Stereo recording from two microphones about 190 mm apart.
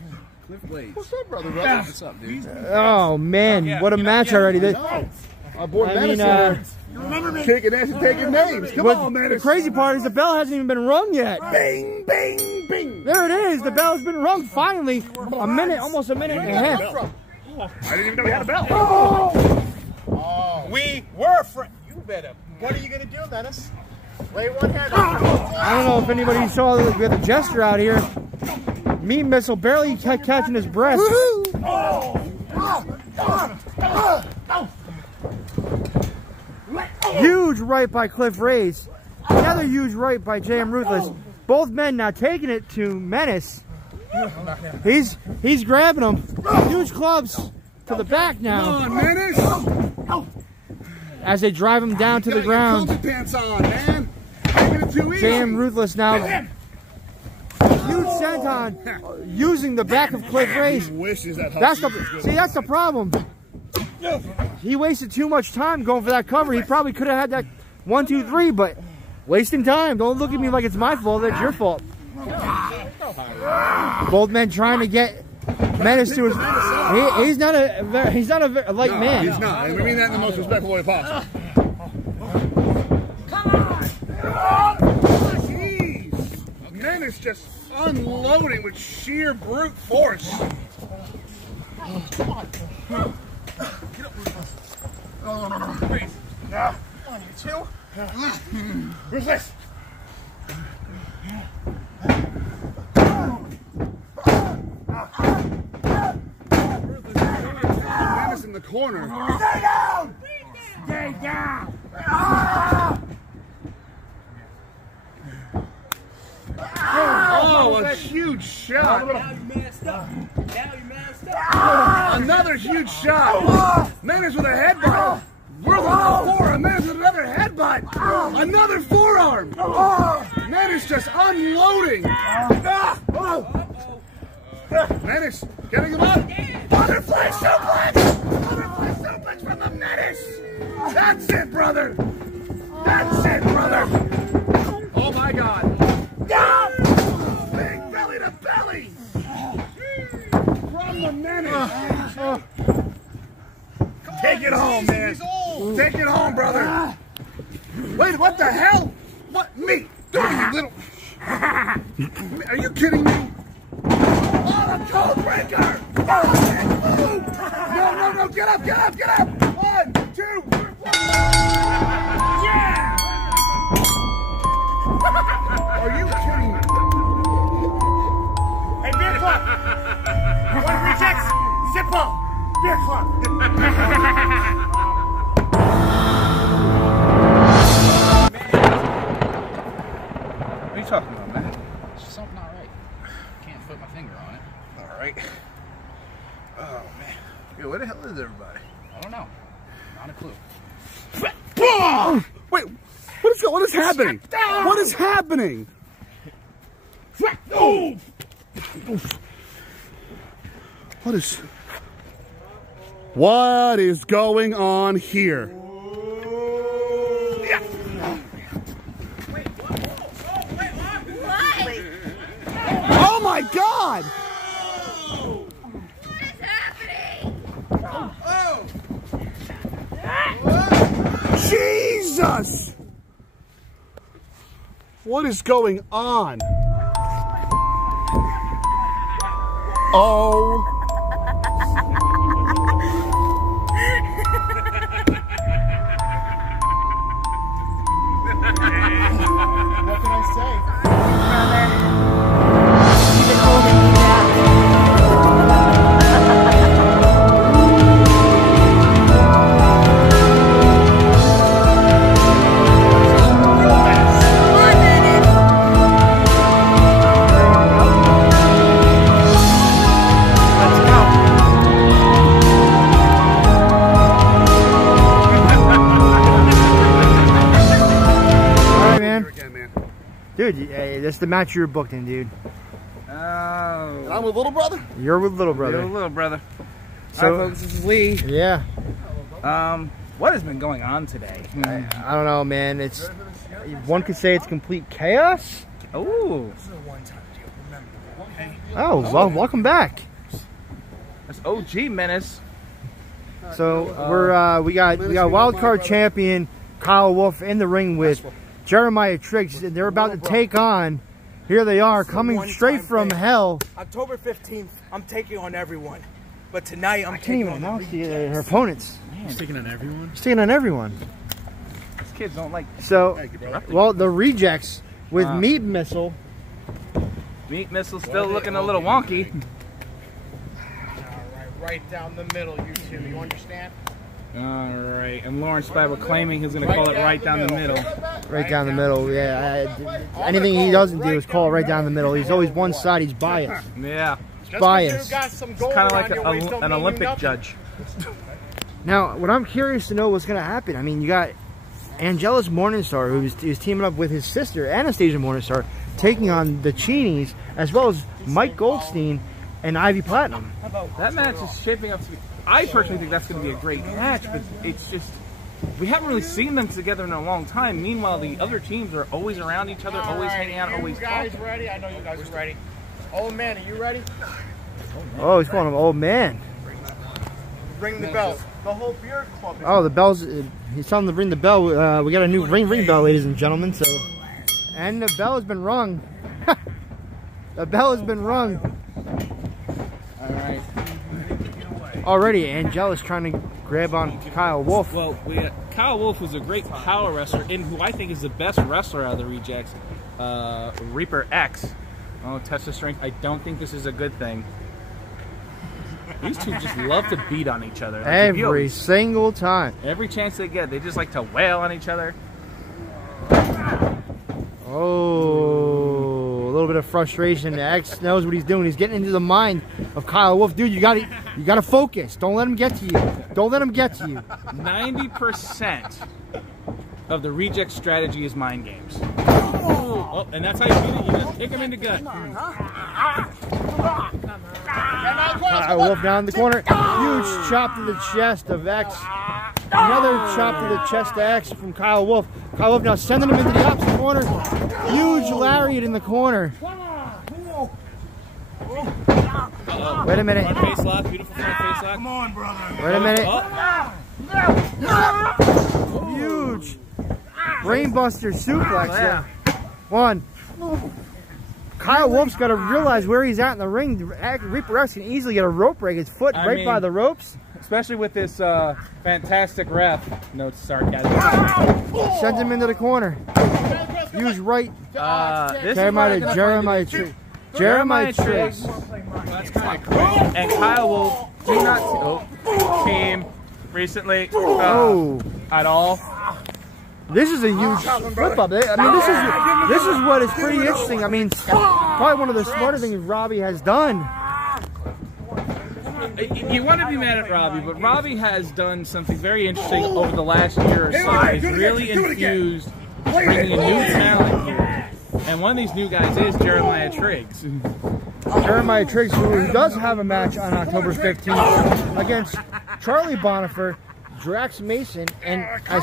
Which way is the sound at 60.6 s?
25° right (ahead or behind).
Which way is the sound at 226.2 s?
90° right.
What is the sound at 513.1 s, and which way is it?
Speech, 20° right (ahead or behind).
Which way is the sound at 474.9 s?
30° left (ahead or behind).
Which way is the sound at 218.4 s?
20° right (ahead or behind).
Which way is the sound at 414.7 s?
20° right (ahead or behind).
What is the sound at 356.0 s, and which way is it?
Speech, 20° right (ahead or behind).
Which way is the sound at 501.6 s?
45° left (ahead or behind).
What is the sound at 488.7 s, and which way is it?
Speech, 15° right (ahead or behind).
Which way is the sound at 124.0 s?
90° right.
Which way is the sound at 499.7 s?
30° left (ahead or behind).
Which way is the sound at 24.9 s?
Centre (ahead or behind).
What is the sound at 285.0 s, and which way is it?
Speech, 15° right (ahead or behind).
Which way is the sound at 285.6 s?
15° left (ahead or behind).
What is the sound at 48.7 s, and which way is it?
Speech, 80° right.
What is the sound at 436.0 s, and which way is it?
Speech, 25° right (ahead or behind).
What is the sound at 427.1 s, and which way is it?
Speech, 30° left (ahead or behind).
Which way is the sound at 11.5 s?
35° left (ahead or behind).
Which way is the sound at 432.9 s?
Centre (ahead or behind).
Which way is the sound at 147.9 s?
90° right.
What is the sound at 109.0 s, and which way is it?
Speech, 10° right (ahead or behind).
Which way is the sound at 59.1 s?
20° right (ahead or behind).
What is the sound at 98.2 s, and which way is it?
Speech, 35° left (ahead or behind).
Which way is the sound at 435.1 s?
30° right (ahead or behind).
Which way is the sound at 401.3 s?
5° left (ahead or behind).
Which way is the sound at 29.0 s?
20° right (ahead or behind).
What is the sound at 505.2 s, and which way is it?
Speech, 35° left (ahead or behind).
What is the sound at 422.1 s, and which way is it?
Speech, 25° right (ahead or behind).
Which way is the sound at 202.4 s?
15° right (ahead or behind).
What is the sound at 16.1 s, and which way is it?
Speech, 30° left (ahead or behind).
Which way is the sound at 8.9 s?
45° left (ahead or behind).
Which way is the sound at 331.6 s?
Centre (ahead or behind).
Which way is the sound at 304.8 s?
20° right (ahead or behind).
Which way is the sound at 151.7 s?
60° right (ahead or behind).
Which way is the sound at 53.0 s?
75° right (ahead or behind).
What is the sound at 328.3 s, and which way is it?
Speech, centre (ahead or behind).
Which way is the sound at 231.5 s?
5° right (ahead or behind).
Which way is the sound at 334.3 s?
40° left (ahead or behind).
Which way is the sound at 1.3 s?
10° left (ahead or behind).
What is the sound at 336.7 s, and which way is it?
Speech, 45° left (ahead or behind).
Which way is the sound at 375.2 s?
10° left (ahead or behind).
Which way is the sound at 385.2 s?
20° right (ahead or behind).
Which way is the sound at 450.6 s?
40° left (ahead or behind).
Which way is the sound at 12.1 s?
15° left (ahead or behind).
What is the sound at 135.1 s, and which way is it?
Speech, 60° right (ahead or behind).